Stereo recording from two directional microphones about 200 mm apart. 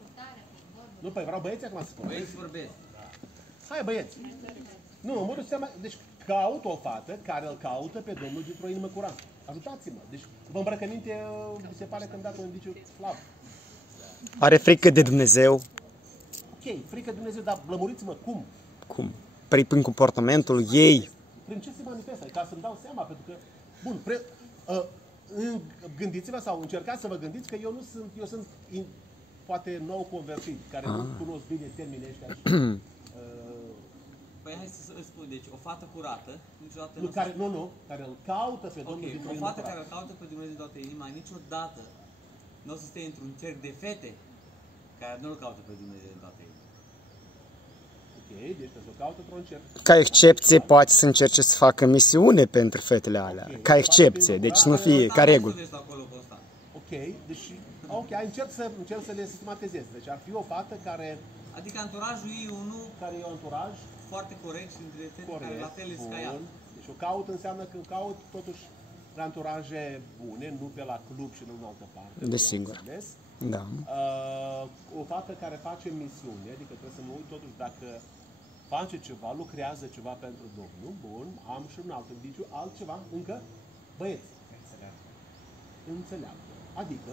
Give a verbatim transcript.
Nu, păi vreau băieți acum să spun. Băieți vorbesc. Hai băieți. Nu, mă duc seama, deci caut o fată care îl caută pe Domnul dintr-o inimă curată. Ajutați-mă. Deci vă îmbrăcăminte, mi se pare că îmi dați un indiciu slab. Are frică de Dumnezeu. Ok, frică de Dumnezeu, dar lămuriți-mă cum? Cum? Păi prin comportamentul ei. Prin ce se manifestă? Ca să-mi dau seama, pentru că, bun, pre, uh, gândiți-vă sau încercați să vă gândiți că eu nu sunt, eu sunt in, poate nou convertit, care ah. nu cunosc bine termenii ăștia și, uh, Păi hai să îți spun, deci o fată curată, niciodată nu, care, nu, nu, care îl caută pe Domnul okay, din o fată care îl caută pe Dumnezeu din toată inima, niciodată nu o să stea într-un cerc de fete care nu îl caută pe Dumnezeu din toată inima. Ok, deci o caută într-un cerc. Ca excepție poate să încerce să facă misiune pentru fetele alea, okay, ca excepție, deci nu fie ca regulă. Ok, deci ok, încerc să, încerc să le sistematizez, deci ar fi o fată care... Adică anturajul ei unul care e un anturaj foarte corect și între fete care la fel ca ea. Deci o caut înseamnă că caut totuși anturaje bune, nu pe la club și nu în altă parte. Desigur. Da. Uh, o fată care face misiune, adică trebuie să mă uit totuși dacă face ceva, lucrează ceva pentru Domnul. Bun, am și un alt indiciu, altceva, încă, băieți, înțeleagă. Înțeleagă. Adică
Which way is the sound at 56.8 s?
Centre (ahead or behind).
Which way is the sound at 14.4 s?
15° left (ahead or behind).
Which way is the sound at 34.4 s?
15° left (ahead or behind).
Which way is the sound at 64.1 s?
15° left (ahead or behind).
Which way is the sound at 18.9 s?
25° left (ahead or behind).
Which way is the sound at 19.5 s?
20° left (ahead or behind).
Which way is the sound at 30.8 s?
25° left (ahead or behind).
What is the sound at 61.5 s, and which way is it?
Speech, 15° left (ahead or behind).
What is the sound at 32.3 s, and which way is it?
Speech, 25° left (ahead or behind).